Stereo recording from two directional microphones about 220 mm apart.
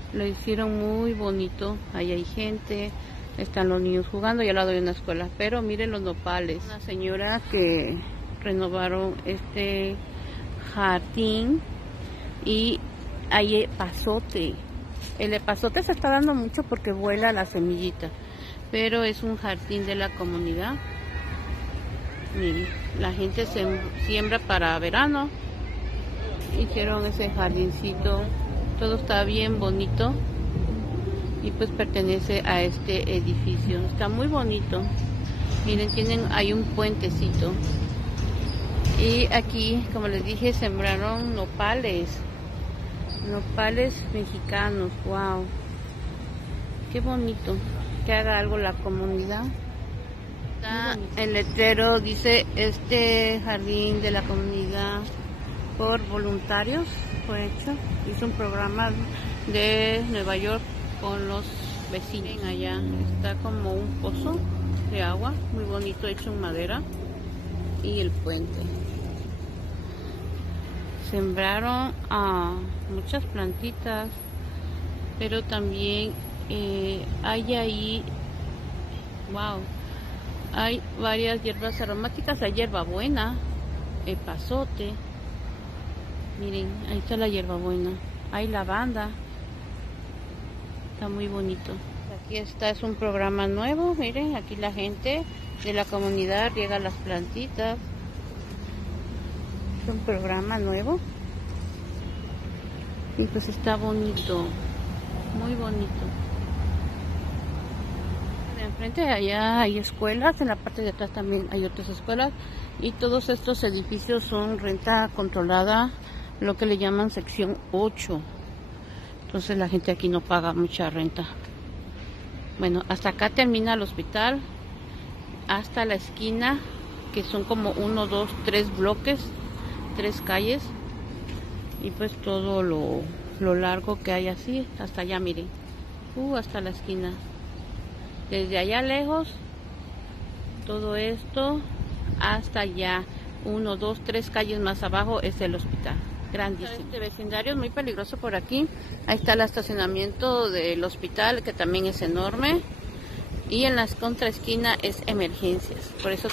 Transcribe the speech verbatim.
Lo hicieron muy bonito. Ahí hay gente, están los niños jugando y al lado de una escuela. Pero miren los nopales. Una señora que renovaron este jardín y hay pasote. El epazote se está dando mucho porque vuela la semillita, pero es un jardín de la comunidad. Miren, la gente se siembra para verano. Hicieron ese jardincito, todo está bien bonito y pues pertenece a este edificio. Está muy bonito. Miren, tienen hay un puentecito y aquí, como les dije, sembraron nopales. Nopales mexicanos, wow, qué bonito que haga algo la comunidad. Está el letrero, dice este jardín de la comunidad por voluntarios fue hecho. Hizo un programa de Nueva York con los vecinos. Allá está como un pozo de agua muy bonito hecho en madera y el puente. Sembraron a uh, muchas plantitas, pero también eh, hay ahí, wow, hay varias hierbas aromáticas. Hay hierbabuena, epazote, miren, ahí está la hierbabuena, hay lavanda, está muy bonito. Aquí está, es un programa nuevo, miren, aquí la gente de la comunidad riega las plantitas. Es un programa nuevo y pues está bonito, muy bonito. De enfrente allá hay escuelas, en la parte de atrás también hay otras escuelas y todos estos edificios son renta controlada, lo que le llaman sección ocho. Entonces la gente aquí no paga mucha renta. Bueno, hasta acá termina el hospital, hasta la esquina, que son como uno, dos, tres bloques, tres calles, y pues todo lo, lo largo que hay así hasta allá, miren, uh, hasta la esquina. Desde allá lejos, todo esto hasta allá, uno, dos, tres calles más abajo es el hospital. Grandísimo. Este vecindario es muy peligroso por aquí. Ahí está el estacionamiento del hospital, que también es enorme, y en la contraesquina es emergencias. Por eso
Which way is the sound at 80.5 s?
Centre (ahead or behind).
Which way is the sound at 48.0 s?
10° right (ahead or behind).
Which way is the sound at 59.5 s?
Centre (ahead or behind).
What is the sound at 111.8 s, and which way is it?
Speech, 25° left (ahead or behind).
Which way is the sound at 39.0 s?
5° left (ahead or behind).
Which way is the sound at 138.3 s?
Centre (ahead or behind).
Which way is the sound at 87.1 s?
5° right (ahead or behind).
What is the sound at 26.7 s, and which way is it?
A woman's voice, 10° right (ahead or behind).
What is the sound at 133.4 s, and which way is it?
Speech, 10° right (ahead or behind).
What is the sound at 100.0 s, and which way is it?
Speech, 10° left (ahead or behind).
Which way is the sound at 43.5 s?
10° left (ahead or behind).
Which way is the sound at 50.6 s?
5° left (ahead or behind).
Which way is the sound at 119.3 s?
5° right (ahead or behind).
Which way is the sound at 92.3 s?
Centre (ahead or behind).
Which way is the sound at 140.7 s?
10° left (ahead or behind).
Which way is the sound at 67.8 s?
15° left (ahead or behind).